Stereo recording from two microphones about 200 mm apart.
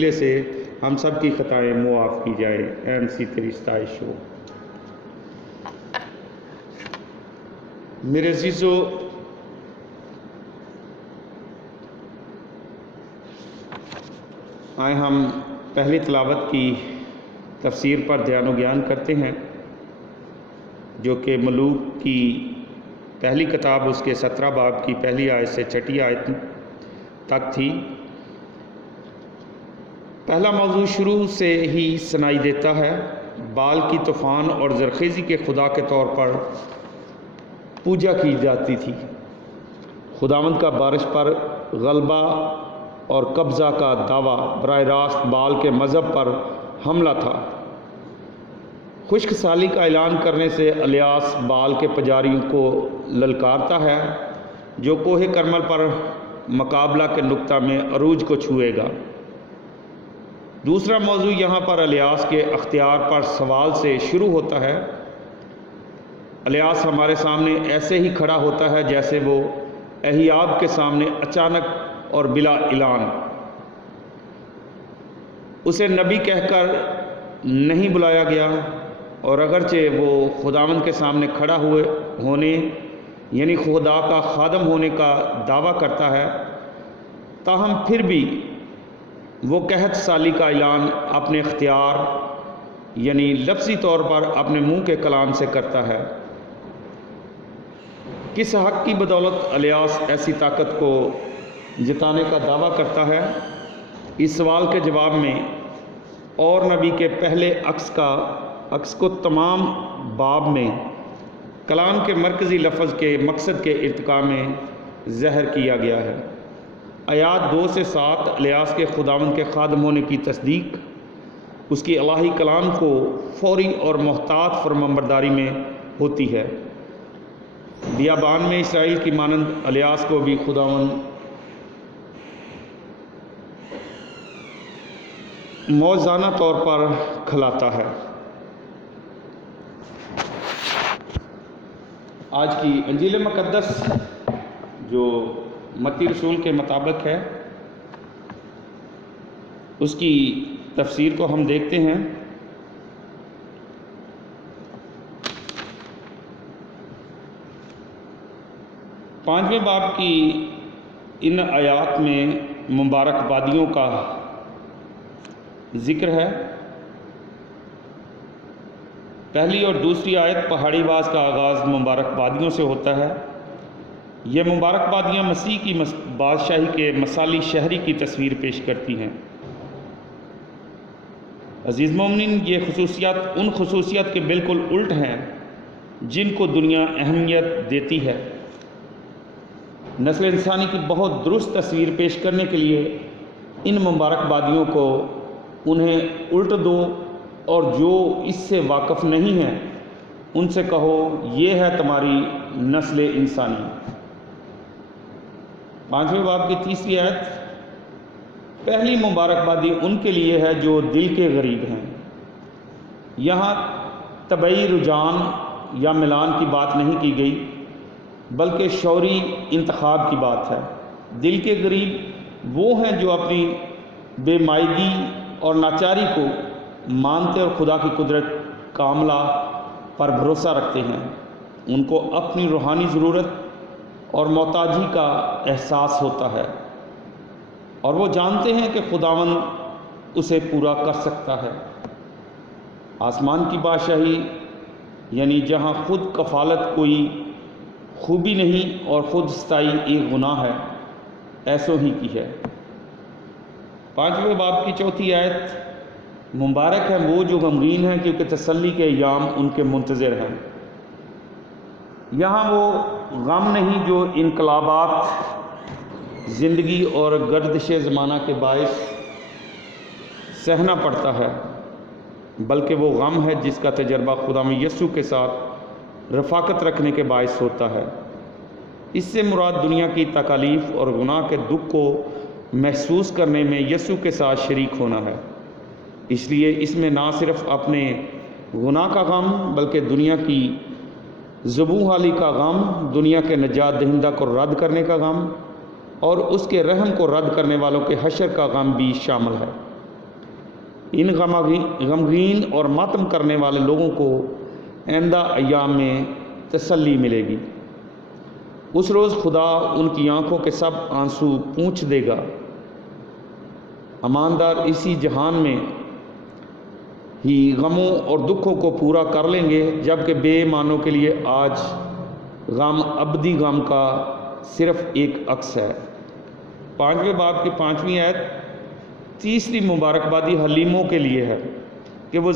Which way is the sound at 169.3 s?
35° right (ahead or behind).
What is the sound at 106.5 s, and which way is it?
A man's voice, 40° right (ahead or behind).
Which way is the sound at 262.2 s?
25° right (ahead or behind).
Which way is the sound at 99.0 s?
35° right (ahead or behind).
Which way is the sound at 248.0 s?
30° right (ahead or behind).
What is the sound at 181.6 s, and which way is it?
A man's voice, 35° right (ahead or behind).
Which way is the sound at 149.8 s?
30° right (ahead or behind).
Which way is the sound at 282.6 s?
30° right (ahead or behind).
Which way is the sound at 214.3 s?
25° right (ahead or behind).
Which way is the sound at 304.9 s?
30° right (ahead or behind).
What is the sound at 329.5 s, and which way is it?
A man's voice, 35° right (ahead or behind).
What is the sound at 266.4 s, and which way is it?
A man's voice, 30° right (ahead or behind).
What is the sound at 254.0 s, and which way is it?
A man's voice, 30° right (ahead or behind).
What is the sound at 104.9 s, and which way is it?
A man's voice, 45° right (ahead or behind).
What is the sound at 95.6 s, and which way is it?
A man's voice, 40° right (ahead or behind).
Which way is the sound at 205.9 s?
30° right (ahead or behind).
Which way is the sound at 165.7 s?
30° right (ahead or behind).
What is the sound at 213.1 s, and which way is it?
A man's voice, 30° right (ahead or behind).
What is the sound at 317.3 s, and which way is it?
A man's voice, 30° right (ahead or behind).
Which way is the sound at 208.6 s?
25° right (ahead or behind).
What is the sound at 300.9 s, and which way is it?
A man's voice, 30° right (ahead or behind).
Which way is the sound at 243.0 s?
30° right (ahead or behind).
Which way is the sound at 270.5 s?
35° right (ahead or behind).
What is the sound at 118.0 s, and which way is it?
A man's voice, 45° right (ahead or behind).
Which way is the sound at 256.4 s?
30° right (ahead or behind).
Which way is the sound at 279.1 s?
30° right (ahead or behind).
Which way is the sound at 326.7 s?
35° right (ahead or behind).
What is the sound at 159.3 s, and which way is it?
A man's voice, 35° right (ahead or behind).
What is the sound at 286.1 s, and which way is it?
A man's voice, 35° right (ahead or behind).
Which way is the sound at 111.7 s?
45° right (ahead or behind).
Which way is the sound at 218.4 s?
30° right (ahead or behind).